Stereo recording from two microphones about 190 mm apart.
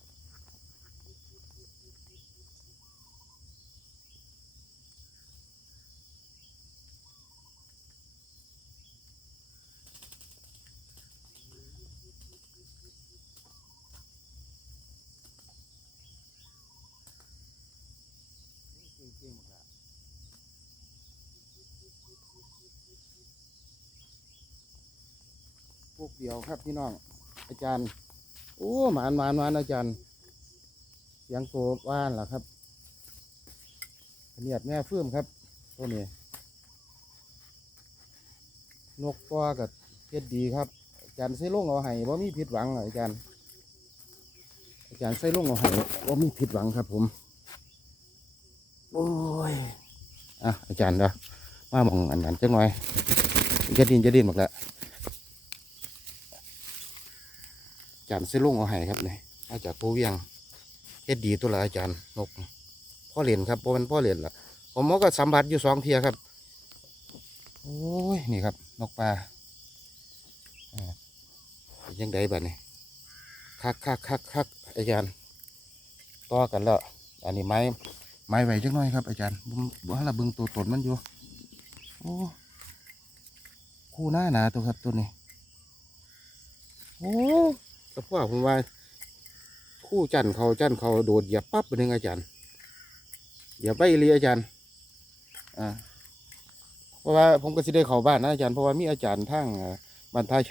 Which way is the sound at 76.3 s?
Centre (ahead or behind).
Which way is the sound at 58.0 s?
Centre (ahead or behind).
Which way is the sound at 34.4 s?
5° right (ahead or behind).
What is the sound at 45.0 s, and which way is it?
Speech, 5° left (ahead or behind).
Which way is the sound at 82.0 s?
Centre (ahead or behind).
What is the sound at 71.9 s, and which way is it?
Speech, centre (ahead or behind).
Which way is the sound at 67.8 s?
Centre (ahead or behind).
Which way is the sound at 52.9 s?
60° right (ahead or behind).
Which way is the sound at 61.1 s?
Centre (ahead or behind).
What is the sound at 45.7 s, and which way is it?
Speech, 15° left (ahead or behind).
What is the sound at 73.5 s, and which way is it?
Speech, 5° left (ahead or behind).